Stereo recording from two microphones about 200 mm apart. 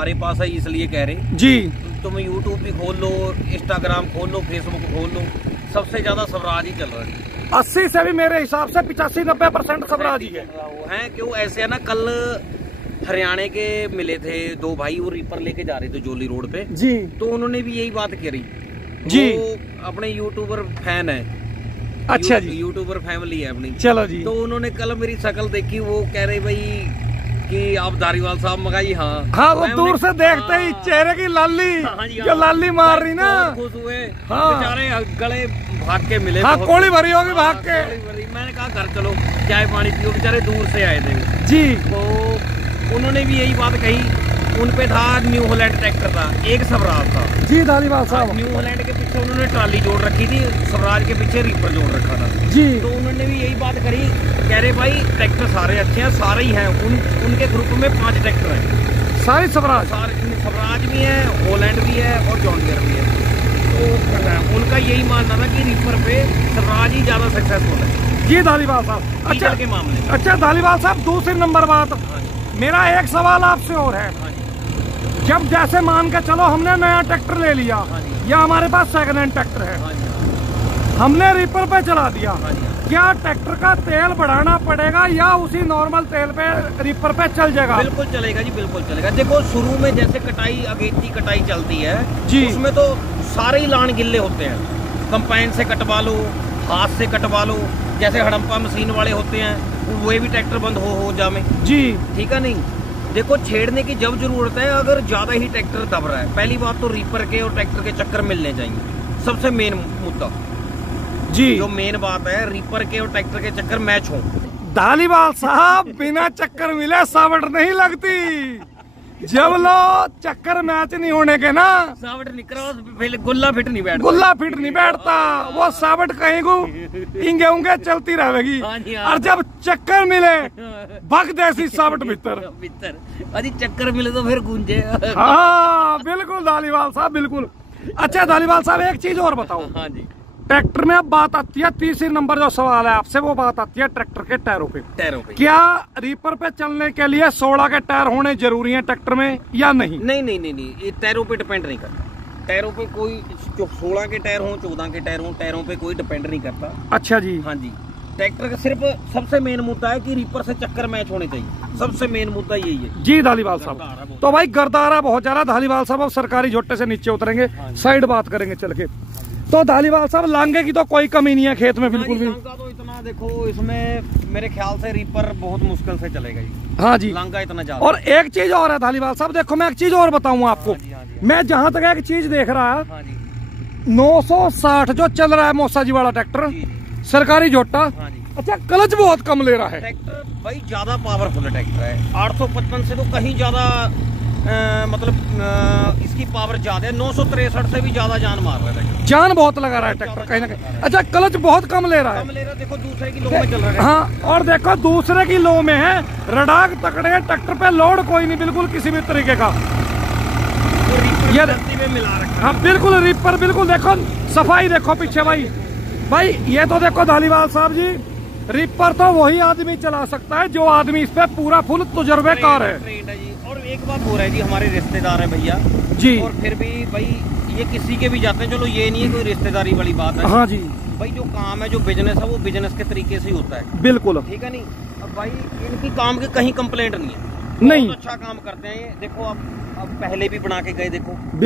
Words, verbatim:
हमारे पास है इसलिए कह रहे जी। तुम यूट्यूब भी खोल लो, इंस्टाग्राम खोल लो, फेसबुक खोल लो, सबसे ज्यादा स्वराज ही चल रहा है। अस्सी से भी मेरे हिसाब से पिचासी नब्बे परसेंट स्वराज ही है। है क्यों ऐसे है ना, कल हरियाणा के मिले थे दो भाई, वो रीपर लेके जा रहे थे जोली रोड पे जी। तो उन्होंने भी यही बात करी जी। वो अपने यूट्यूबर फैन है। अच्छा जी, यूट्यूबर फैमिली है अपनी। चलो जी। तो उन्होंने कल मेरी शक्ल देखी, वो कह रहे भाई कि आप धारीवाल साहब मंगाई। हाँ हाँ, वो दूर से देखते ही चेहरे की लाली, हाँ जी, हाँ, जो लाली मार रही ना, खुश हुए। हाँ, बेचारे गले भाग के मिले। हाँ, कोड़ी भरी होगी भाग के। मैंने कहा घर चलो चाय पानी पियो, बेचारे दूर से आए थे जी। तो उन्होंने भी यही बात कही। उन पे था न्यू हॉलैंड ट्रैक्टर था, एक स्वराज था जी। धारीवाल साहब न्यू हॉलैंड के पीछे उन्होंने ट्राली जोड़ रखी थी, स्वराज के पीछे रीपर जोड़ रखा था जी। तो उन्होंने भी यही बात करी, कह रहे भाई ट्रैक्टर सारे अच्छे हैं, सारे ही हैं। उन, उनके ग्रुप में पांच ट्रैक्टर हैं, सारे स्वराज, सारे स्वराज भी है, हॉलैंड भी है और जॉन डियर भी है। तो उनका यही मानना था कि रीपर पे स्वराज ही ज्यादा सक्सेसफुल है जी। धारीवाल साहब अच्छा के मामले। अच्छा धारीवाल साहब, दूसरी नंबर बात, मेरा एक सवाल आपसे और है। जब जैसे मान के चलो हमने नया ट्रैक्टर ले लिया या हमारे पास सेकंड हैंड ट्रैक्टर है, हमने रीपर पे चला दिया, क्या ट्रैक्टर का तेल बढ़ाना पड़ेगा या उसी नॉर्मल तेल पे रीपर पे चल जाएगा? बिल्कुल चलेगा जी, बिल्कुल चलेगा। देखो शुरू में जैसे कटाई अगेती कटाई चलती है जी, उसमें तो सारे ही लान गिल्ले होते हैं। कंपाइन से कटवा लो, हाथ से कटवा लो, जैसे हड़म्पा मशीन वाले होते हैं वो भी ट्रैक्टर बंद हो हो जामे जी। ठीक है, नहीं देखो छेड़ने की जब जरूरत है, अगर ज्यादा ही ट्रैक्टर दब रहा है, पहली बात तो रीपर के और ट्रैक्टर के चक्कर मिलने चाहिए। सबसे मेन मुद्दा जी, जो मेन बात है, रीपर के और ट्रैक्टर के चक्कर मैच हो। धारीवाल साहब बिना चक्कर मिले सावट नहीं लगती। जब लो चक्कर मैच नहीं होने के ना, सावट निकल गुल्ला फिट नहीं बैठता, गुल्ला फिट नहीं बैठता। वो सावट कहीं को इंगे उंगे चलती रहेगी। और जब चक्कर मिले भग जैसी सावट भीतर भीतर अरे चक्कर मिले तो फिर गूंजे। हाँ बिल्कुल धारीवाल साहब, बिल्कुल। अच्छा धारीवाल साहब, एक चीज और बताओ। हाँ जी, ट्रैक्टर में अब बात आती है, तीसरी नंबर जो सवाल है आपसे, वो बात आती है ट्रैक्टर के टायरों पे। टायरों पे क्या रीपर पे चलने के लिए सोलह के टायर होने जरूरी है ट्रैक्टर में या नहीं? नहीं नहीं नहीं नहीं, ये टायरों पे डिपेंड नहीं करता। टायरों पे कोई सोलह के टायर हो, चौदह के टायर हो, टायरों पे कोई डिपेंड नहीं करता। अच्छा जी। हाँ जी, ट्रैक्टर का सिर्फ सबसे मेन मुद्दा है कि रीपर से चक्कर मैच होने चाहिए। सबसे मेन मुद्दा यही है जी। धारीवाल साहब तो भाई गर्दारा बहुत ज्यादा। धारीवाल साहब अब सरकारी झोटे से नीचे उतरेंगे, साइड बात करेंगे चल के। तो धारीवाल साहब लांगे की तो कोई कमी नहीं है खेत में बिल्कुल भी। लांगा तो इतना देखो, इसमें मेरे ख्याल से रीपर बहुत मुश्किल से चलेगा जी। हाँ जी, लांगा इतना ज्यादा। और एक चीज और है धारीवाल साहब, देखो मैं एक चीज और बताऊँ आपको। हाँ जी, हाँ जी, मैं जहाँ तक एक चीज देख रहा है, हाँ नौ सौ साठ जो चल रहा है मौसा जी वाला ट्रैक्टर सरकारी झोटा। हाँ अच्छा, क्लच बहुत कम ले रहा है ट्रैक्टर भाई, ज्यादा पावरफुल ट्रैक्टर है। आठ सौ पचपन से तो कहीं ज्यादा आ, मतलब आ, इसकी पावर ज्यादा है। नौ सौ तिरसठ से भी ज्यादा जान मार रहा है, जान बहुत लगा रहा है ट्रैक्टर कहीं ना कहीं। अच्छा, क्लच बहुत कम ले रहा है, कम ले रहा है। देखो दूसरे की लो में चल रहा है। हाँ, और देखो दूसरे की लो में है, रडाक तकड़े ट्रैक्टर पे लोड कोई नहीं बिल्कुल किसी भी तरीके का। तो ये में मिला रखा। हाँ बिल्कुल, रीपर बिल्कुल। देखो सफाई देखो पीछे भाई, भाई ये तो देखो धारीवाल साहब जी, रीपर तो वही आदमी चला सकता है जो आदमी इस पे पूरा फुल तजुर्बेकार है। और एक बात हो रहा है जी, हमारे रिश्तेदार है भैया जी, और फिर भी भाई ये किसी के भी जाते हैं, चलो ये नहीं है कोई रिश्तेदारी वाली बात है। हाँ जी भाई, जो काम है, जो बिजनेस है, वो बिजनेस के तरीके से ही होता है। बिल्कुल ठीक है, नहीं अब भाई इनकी काम की कहीं कंप्लेंट नहीं है, नहीं अच्छा काम करते हैं ये। देखो अब अब पहले भी बना के गए, देखो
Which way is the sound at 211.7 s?
60° right (ahead or behind).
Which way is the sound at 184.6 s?
Centre (ahead or behind).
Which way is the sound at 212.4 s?
Centre (ahead or behind).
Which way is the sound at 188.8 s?
Centre (ahead or behind).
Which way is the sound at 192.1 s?
5° right (ahead or behind).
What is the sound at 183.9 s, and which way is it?
Speech, 15° left (ahead or behind).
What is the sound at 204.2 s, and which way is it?
Speech, 10° left (ahead or behind).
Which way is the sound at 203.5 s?
5° right (ahead or behind).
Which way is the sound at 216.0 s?
5° right (ahead or behind).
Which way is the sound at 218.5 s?
Centre (ahead or behind).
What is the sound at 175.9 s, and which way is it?
Speech, 5° right (ahead or behind).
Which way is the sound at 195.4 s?
5° right (ahead or behind).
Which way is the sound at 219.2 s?
20° left (ahead or behind).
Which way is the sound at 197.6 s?
5° right (ahead or behind).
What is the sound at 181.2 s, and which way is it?
Speech, 15° left (ahead or behind).